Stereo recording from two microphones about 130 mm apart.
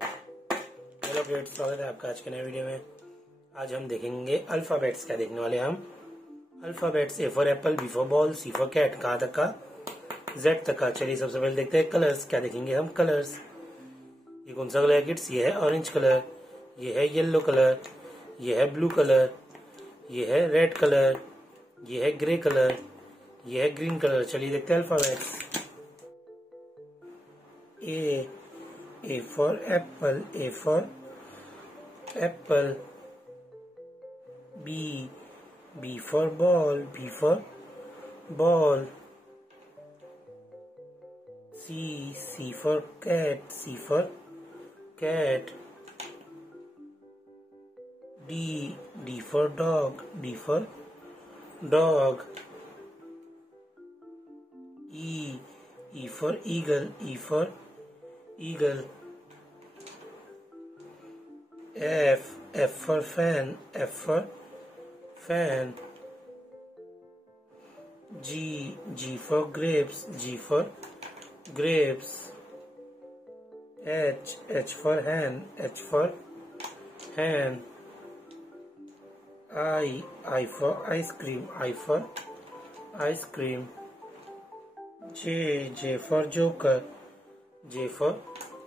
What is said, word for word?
Hello friends, स्वागत है आपका आज के नए वीडियो में। आज हम देखेंगे अल्फाबेट्स। क्या देखने वाले हम alphabets. A for Apple, B for ball, C for cat, कहाँ तक का, जेड तक का। चलिए सबसे पहले देखते हैं कलर्स। क्या देखेंगे हम कलर्स। ये कौन सा कलर है किड्स? ये है ऑरेंज कलर, ये है येलो कलर, ये है ब्लू कलर, ये है रेड कलर, ये है ग्रे कलर, ये है ग्रीन कलर। चलिए देखते हैं alphabets. A A for Apple, A for Apple. B B for ball, B for ball. C C for cat, C for cat. D D for dog, D for dog. E E for eagle, E for eagle. F F for fan, F for fan. G G for grapes, G for grapes. H H for hen, H for hen. I I for ice cream, I for ice cream. J J for joker, J for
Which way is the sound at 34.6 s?
15° left (ahead or behind).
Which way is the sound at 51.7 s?
Centre (ahead or behind).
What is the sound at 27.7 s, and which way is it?
Speech, 15° left (ahead or behind).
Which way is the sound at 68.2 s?
5° left (ahead or behind).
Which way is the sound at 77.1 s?
10° left (ahead or behind).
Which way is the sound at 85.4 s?
15° left (ahead or behind).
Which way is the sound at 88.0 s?
Centre (ahead or behind).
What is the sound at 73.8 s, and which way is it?
Speech, 15° left (ahead or behind).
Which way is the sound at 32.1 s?
10° left (ahead or behind).